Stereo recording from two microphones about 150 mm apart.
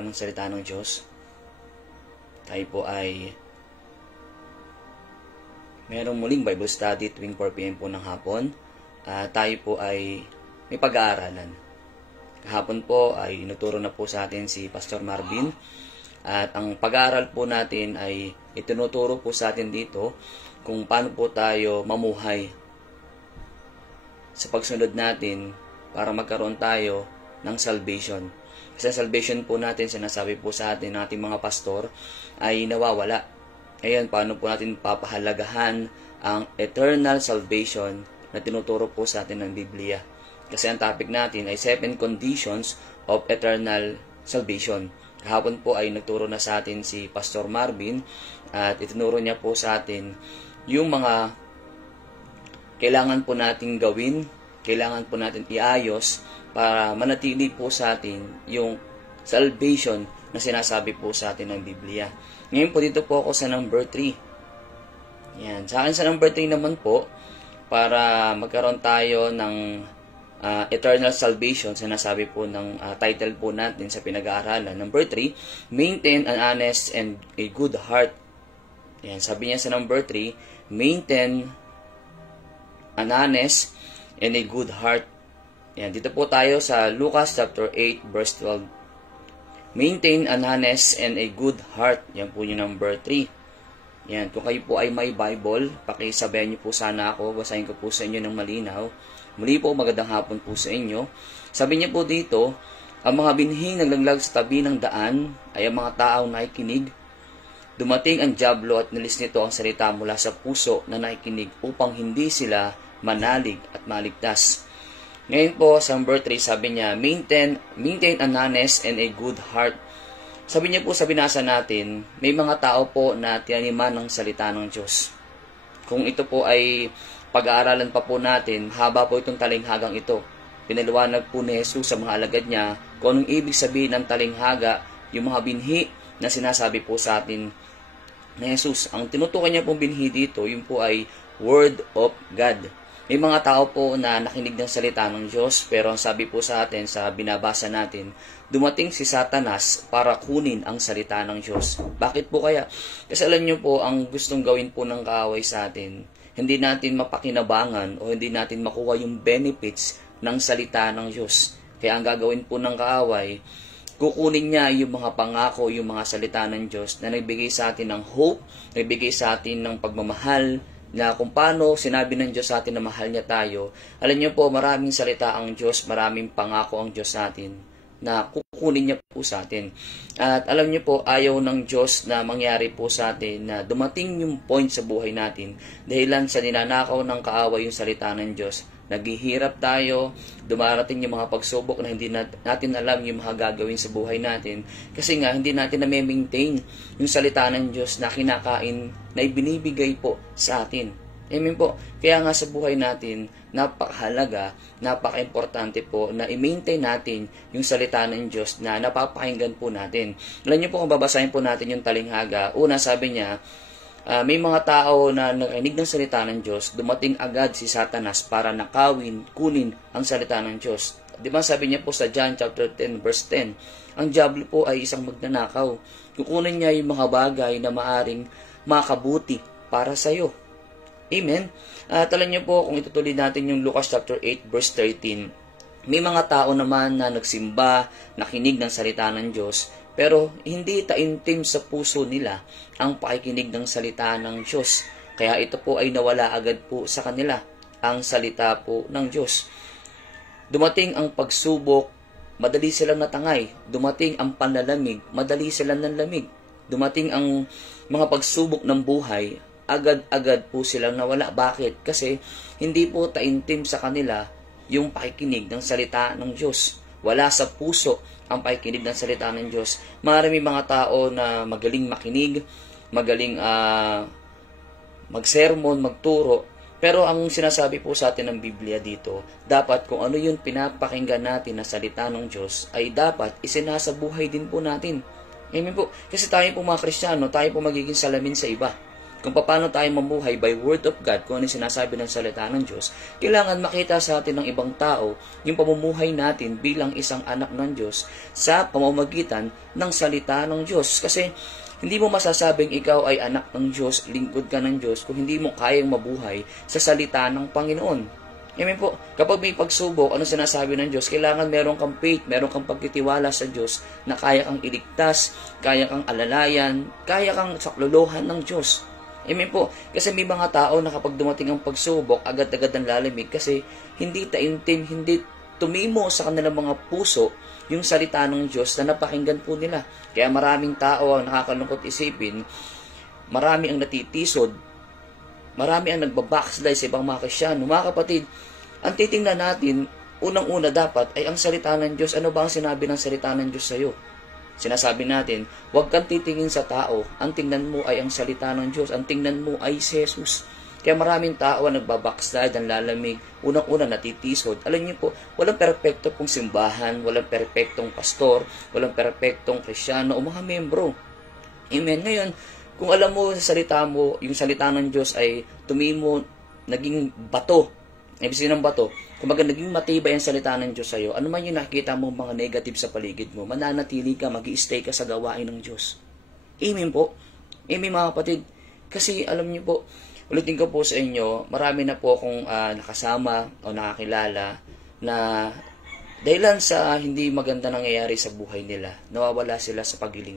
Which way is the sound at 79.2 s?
15° right (ahead or behind).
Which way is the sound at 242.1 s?
15° right (ahead or behind).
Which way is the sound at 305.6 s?
15° right (ahead or behind).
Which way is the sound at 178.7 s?
15° right (ahead or behind).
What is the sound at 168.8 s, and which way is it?
Speech, 10° right (ahead or behind).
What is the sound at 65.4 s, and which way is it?
Speech, 15° right (ahead or behind).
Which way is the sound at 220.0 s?
15° right (ahead or behind).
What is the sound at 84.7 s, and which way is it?
Speech, 15° right (ahead or behind).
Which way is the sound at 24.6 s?
15° right (ahead or behind).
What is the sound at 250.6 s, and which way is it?
Speech, 15° right (ahead or behind).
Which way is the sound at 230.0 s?
15° right (ahead or behind).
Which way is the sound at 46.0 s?
15° right (ahead or behind).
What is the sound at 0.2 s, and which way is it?
Speech, 15° right (ahead or behind).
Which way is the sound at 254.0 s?
15° right (ahead or behind).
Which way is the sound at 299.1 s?
15° right (ahead or behind).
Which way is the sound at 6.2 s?
15° right (ahead or behind).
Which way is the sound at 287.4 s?
15° right (ahead or behind).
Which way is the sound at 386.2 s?
15° right (ahead or behind).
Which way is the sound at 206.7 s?
15° right (ahead or behind).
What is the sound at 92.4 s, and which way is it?
A man's voice, 15° right (ahead or behind).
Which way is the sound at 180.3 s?
10° right (ahead or behind).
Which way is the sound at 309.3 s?
15° right (ahead or behind).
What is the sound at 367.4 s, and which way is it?
Speech, 15° right (ahead or behind).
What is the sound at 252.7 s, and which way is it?
Speech, 15° right (ahead or behind).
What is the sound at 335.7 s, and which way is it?
A man's voice, 15° right (ahead or behind).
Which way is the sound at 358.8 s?
10° right (ahead or behind).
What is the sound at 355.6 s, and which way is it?
Speech, 15° right (ahead or behind).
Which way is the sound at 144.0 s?
15° right (ahead or behind).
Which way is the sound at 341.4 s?
15° right (ahead or behind).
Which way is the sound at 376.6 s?
10° right (ahead or behind).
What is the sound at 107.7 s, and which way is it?
A man's voice, 15° right (ahead or behind).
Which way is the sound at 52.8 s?
15° right (ahead or behind).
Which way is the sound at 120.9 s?
15° right (ahead or behind).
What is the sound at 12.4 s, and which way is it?
Speech, 15° right (ahead or behind).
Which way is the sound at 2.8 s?
15° right (ahead or behind).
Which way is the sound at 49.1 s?
15° right (ahead or behind).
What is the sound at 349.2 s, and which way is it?
Speech, 15° right (ahead or behind).